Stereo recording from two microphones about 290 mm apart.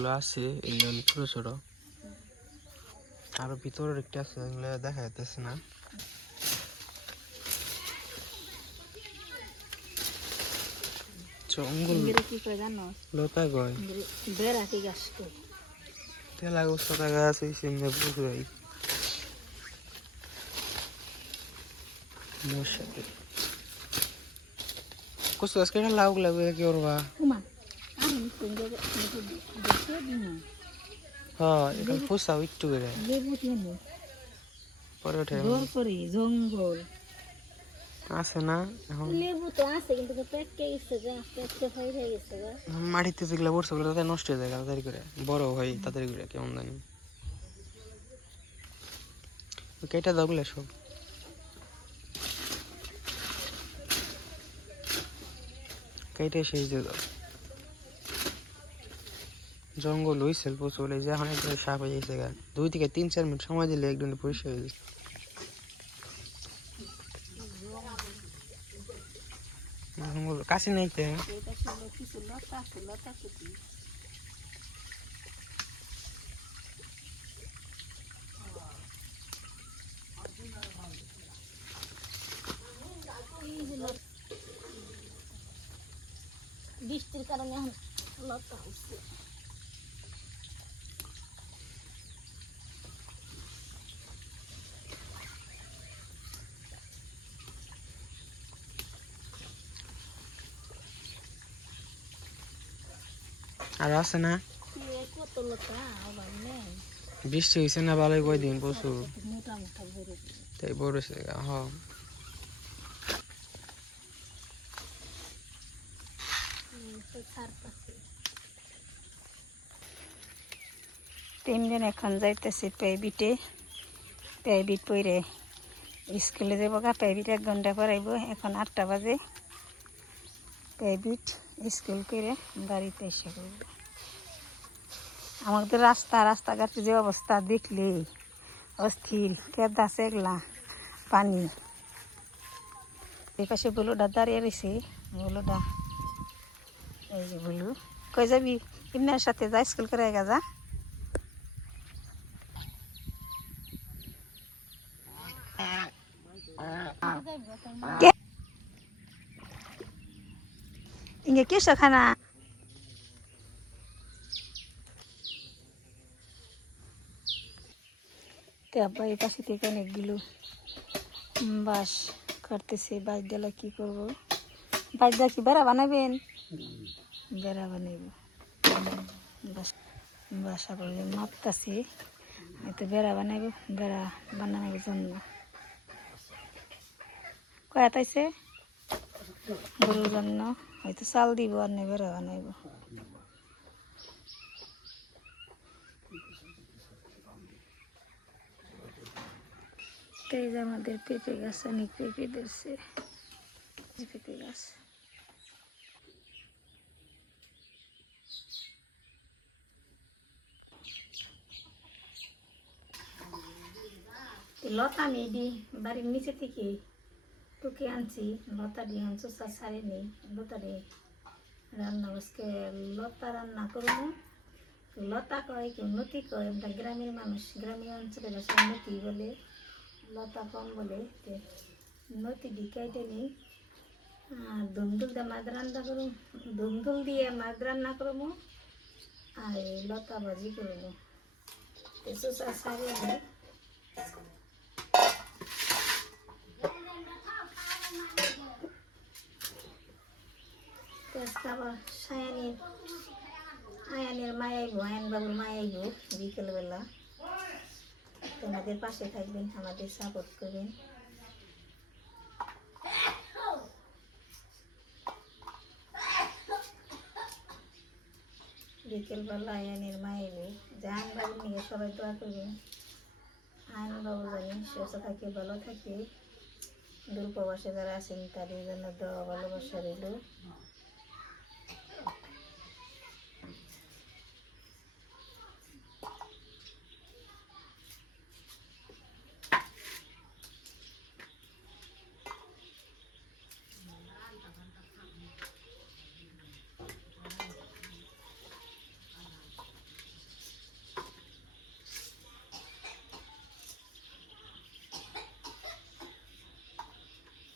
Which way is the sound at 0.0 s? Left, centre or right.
Centre.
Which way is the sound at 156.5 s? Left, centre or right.
Centre.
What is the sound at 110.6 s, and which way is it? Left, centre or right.
Speech, centre.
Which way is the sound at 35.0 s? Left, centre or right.
Centre.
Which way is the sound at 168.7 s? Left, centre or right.
Centre.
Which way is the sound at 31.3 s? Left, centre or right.
Centre.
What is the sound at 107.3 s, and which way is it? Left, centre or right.
Speech, centre.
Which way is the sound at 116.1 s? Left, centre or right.
Centre.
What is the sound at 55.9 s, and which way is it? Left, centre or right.
Speech, centre.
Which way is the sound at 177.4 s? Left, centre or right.
Centre.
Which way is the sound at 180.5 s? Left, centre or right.
Centre.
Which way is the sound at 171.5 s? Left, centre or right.
Centre.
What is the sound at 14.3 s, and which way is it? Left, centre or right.
Speech, right.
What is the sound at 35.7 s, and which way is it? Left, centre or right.
Speech, right.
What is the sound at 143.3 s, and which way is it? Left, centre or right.
Speech, centre.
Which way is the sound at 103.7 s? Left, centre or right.
Centre.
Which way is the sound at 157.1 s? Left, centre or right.
Centre.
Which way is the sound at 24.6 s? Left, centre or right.
Centre.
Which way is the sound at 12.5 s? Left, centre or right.
Right.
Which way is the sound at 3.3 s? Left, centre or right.
Centre.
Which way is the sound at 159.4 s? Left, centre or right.
Centre.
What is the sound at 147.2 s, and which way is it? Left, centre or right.
Speech, centre.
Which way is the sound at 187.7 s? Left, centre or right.
Centre.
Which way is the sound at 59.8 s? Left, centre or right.
Centre.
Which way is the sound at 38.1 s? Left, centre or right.
Centre.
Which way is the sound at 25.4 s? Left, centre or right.
Centre.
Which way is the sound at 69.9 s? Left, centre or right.
Centre.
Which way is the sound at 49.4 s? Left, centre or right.
Centre.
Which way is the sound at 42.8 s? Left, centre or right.
Centre.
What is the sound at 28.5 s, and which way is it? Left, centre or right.
Speech, centre.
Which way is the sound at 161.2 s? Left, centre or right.
Centre.